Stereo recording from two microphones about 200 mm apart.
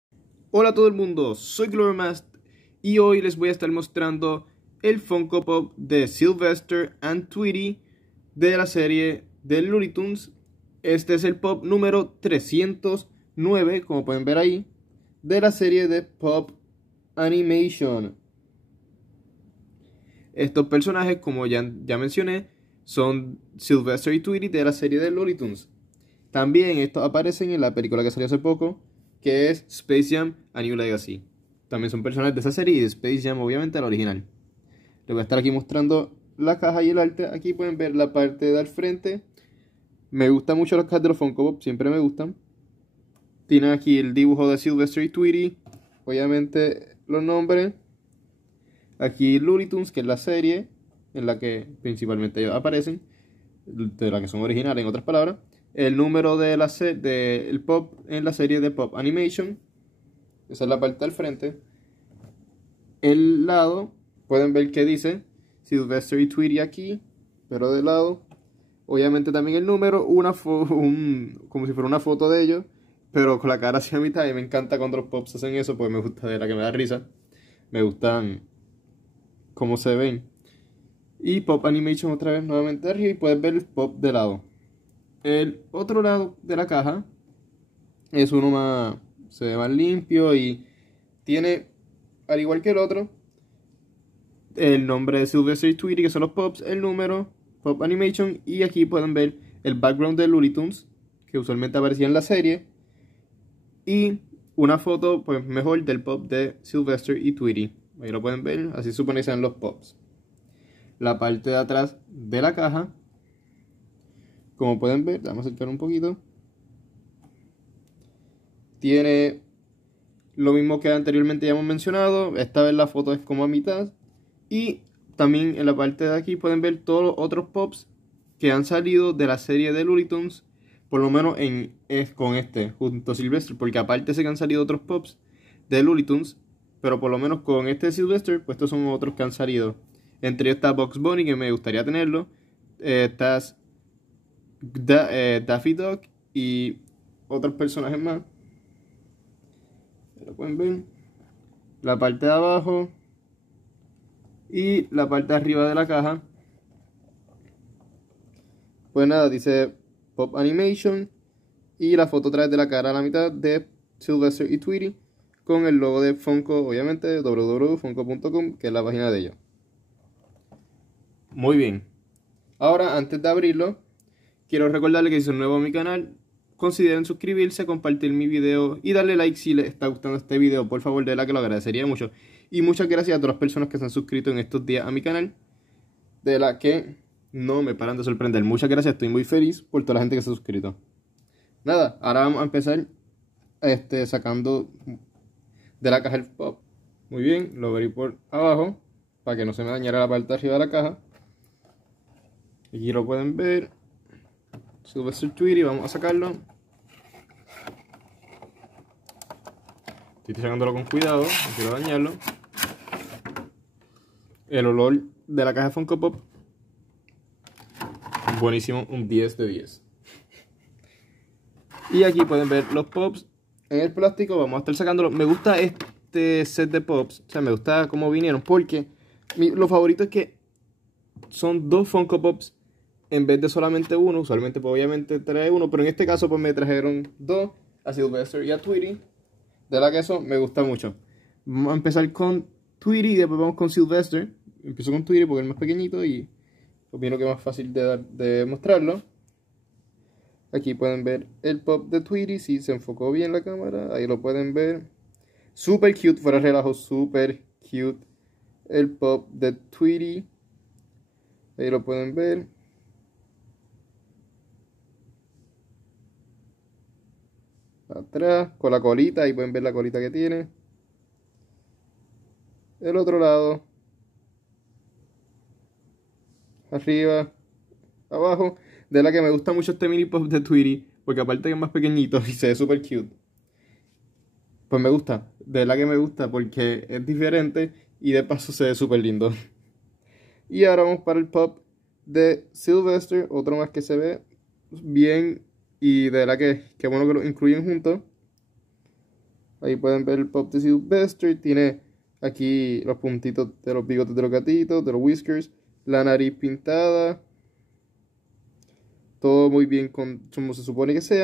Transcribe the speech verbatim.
Hola a todo el mundo, soy Glovermast y hoy les voy a estar mostrando el Funko Pop de Sylvester and Tweety de la serie de Looney Tunes. Este es el pop número trescientos nueve, como pueden ver ahí, de la serie de Pop Animation. Estos personajes, como ya, ya mencioné, son Sylvester y Tweety de la serie de Looney Tunes. También estos aparecen en la película que salió hace poco, que es Space Jam: A New Legacy. También son personajes de esa serie y de Space Jam, obviamente, la original. Les voy a estar aquí mostrando la caja y el arte. Aquí pueden ver la parte de al frente. Me gustan mucho las cajas de los Funko Pop, siempre me gustan. Tienen aquí el dibujo de Sylvester y Tweety, obviamente los nombres. Aquí Looney Tunes, que es la serie en la que principalmente ellos aparecen, de la que son originales, en otras palabras. El número de la de el pop en la serie de Pop Animation. Esa es la parte del frente. El lado, pueden ver que dice Sylvester y Tweety aquí, pero de lado. Obviamente también el número, una un, como si fuera una foto de ellos, pero con la cara hacia mitad. Y me encanta cuando los pops hacen eso, porque me gusta, de la que me da risa. Me gustan cómo se ven. Y Pop Animation otra vez nuevamente arriba, y pueden ver el pop de lado. El otro lado de la caja es uno más, se ve más limpio y tiene, al igual que el otro, el nombre de Sylvester y Tweety, que son los pops, el número, Pop Animation, y aquí pueden ver el background de Looney Tunes, que usualmente aparecía en la serie, y una foto pues mejor del pop de Sylvester y Tweety. Ahí lo pueden ver, así supone que sean los pops. La parte de atrás de la caja, como pueden ver, vamos a acercar un poquito. Tiene lo mismo que anteriormente ya hemos mencionado. Esta vez la foto es como a mitad. Y también en la parte de aquí pueden ver todos los otros pops que han salido de la serie de Looney Tunes. Por lo menos en, es con este, junto a Sylvester. Porque aparte sé que han salido otros pops de Looney Tunes. Pero por lo menos con este de Sylvester, pues estos son otros que han salido. Entre ellos está Bugs Bunny, que me gustaría tenerlo. Eh, estás Da, eh, Daffy Duck y otros personajes más. Lo pueden ver. La parte de abajo y la parte de arriba de la caja. Pues nada, dice Pop Animation Y la foto trae de la cara a la mitad de Sylvester y Tweety, con el logo de Funko, obviamente, w w w punto funko punto com, que es la página de ellos. Muy bien. Ahora, antes de abrirlo, quiero recordarles que si son nuevos a mi canal, consideren suscribirse, compartir mi video y darle like si les está gustando este video. Por favor, de la que lo agradecería mucho. Y muchas gracias a todas las personas que se han suscrito en estos días a mi canal, de la que no me paran de sorprender. Muchas gracias, estoy muy feliz por toda la gente que se ha suscrito. Nada, ahora vamos a empezar este, sacando de la caja el pop. Muy bien, lo abrí por abajo para que no se me dañara la parte de arriba de la caja. Aquí lo pueden ver. Sylvester Tweety, vamos a sacarlo. Estoy sacándolo con cuidado, no quiero dañarlo. El olor de la caja de Funko Pop, buenísimo, un diez de diez. Y aquí pueden ver los pops en el plástico. Vamos a estar sacándolo. Me gusta este set de pops, o sea, me gusta cómo vinieron, porque mi, lo favorito es que son dos Funko Pops en vez de solamente uno. Usualmente pues, obviamente trae uno, pero en este caso pues me trajeron dos, a Sylvester y a Tweety, de la que eso me gusta mucho. Vamos a empezar con Tweety y después vamos con Sylvester. Empiezo con Tweety porque es más pequeñito y opino que es más fácil de, dar, de mostrarlo. Aquí pueden ver el pop de Tweety, si se enfocó bien la cámara, ahí lo pueden ver. Super cute, fuera de relajo, super cute el pop de Tweety. Ahí lo pueden ver. Atrás, con la colita, ahí pueden ver la colita que tiene. El otro lado. Arriba, abajo. De la que me gusta mucho este mini pop de Tweety, porque aparte que es más pequeñito y se ve super cute, pues me gusta, de la que me gusta porque es diferente y de paso se ve super lindo. Y ahora vamos para el pop de Sylvester, otro más que se ve bien y de la que, que bueno que lo incluyen juntos. Ahí pueden ver el pop de Sylvester, tiene aquí los puntitos de los bigotes de los gatitos, de los whiskers, la nariz pintada. Todo muy bien con como se supone que sea.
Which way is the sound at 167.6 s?
5° right (ahead or behind).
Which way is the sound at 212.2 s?
15° left (ahead or behind).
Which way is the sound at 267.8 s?
Centre (ahead or behind).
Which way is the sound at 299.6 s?
Centre (ahead or behind).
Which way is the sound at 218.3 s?
5° left (ahead or behind).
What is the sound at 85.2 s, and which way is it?
Speech, 25° left (ahead or behind).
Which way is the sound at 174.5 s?
Centre (ahead or behind).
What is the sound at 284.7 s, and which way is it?
Speech, 10° left (ahead or behind).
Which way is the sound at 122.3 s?
40° right (ahead or behind).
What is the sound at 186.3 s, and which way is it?
Speech, 5° right (ahead or behind).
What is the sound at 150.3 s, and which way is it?
Speech, 15° left (ahead or behind).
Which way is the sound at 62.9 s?
20° left (ahead or behind).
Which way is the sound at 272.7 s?
Centre (ahead or behind).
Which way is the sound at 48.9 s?
10° left (ahead or behind).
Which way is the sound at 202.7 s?
10° left (ahead or behind).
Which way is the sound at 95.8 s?
10° left (ahead or behind).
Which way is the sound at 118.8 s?
Centre (ahead or behind).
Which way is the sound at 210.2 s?
5° right (ahead or behind).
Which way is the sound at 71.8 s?
15° right (ahead or behind).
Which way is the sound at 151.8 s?
15° left (ahead or behind).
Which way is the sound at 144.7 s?
Centre (ahead or behind).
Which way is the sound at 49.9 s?
35° right (ahead or behind).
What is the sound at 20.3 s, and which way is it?
Speech, 5° left (ahead or behind).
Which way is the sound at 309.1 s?
Centre (ahead or behind).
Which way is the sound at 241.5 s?
20° left (ahead or behind).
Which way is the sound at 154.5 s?
15° left (ahead or behind).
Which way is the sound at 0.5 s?
Centre (ahead or behind).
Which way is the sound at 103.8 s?
10° left (ahead or behind).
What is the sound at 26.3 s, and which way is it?
Speech, 10° left (ahead or behind).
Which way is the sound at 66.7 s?
10° right (ahead or behind).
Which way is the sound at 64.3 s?
Centre (ahead or behind).